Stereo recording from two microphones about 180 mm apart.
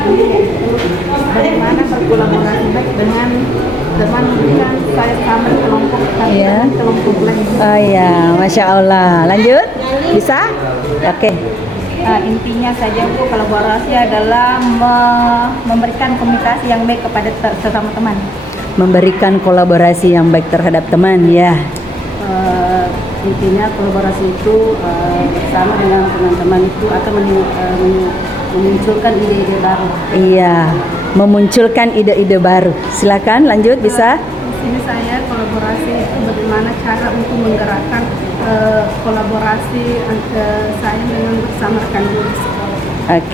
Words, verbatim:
Bagaimana berkolaborasi baik dengan teman dengan saya sama kelompok saya kelompok lain. Oh iya, masya Allah. Lanjut, bisa? Oke. Okay. Nah, intinya saja Bu, kolaborasi adalah me memberikan komunikasi yang baik kepada sesama teman. Memberikan kolaborasi yang baik terhadap teman, ya. Uh, intinya kolaborasi itu uh, bersama dengan teman-teman itu akan men uh, memunculkan ide-ide baru. Iya, memunculkan ide-ide baru. Silakan lanjut, bisa. Di sini saya kolaborasi itu bagaimana cara untuk menggerakkan uh, kolaborasi uh, saya dengan bersama rekan Oke.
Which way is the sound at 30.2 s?
15° left (ahead or behind).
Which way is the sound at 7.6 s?
15° left (ahead or behind).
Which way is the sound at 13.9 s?
10° left (ahead or behind).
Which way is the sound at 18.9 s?
15° left (ahead or behind).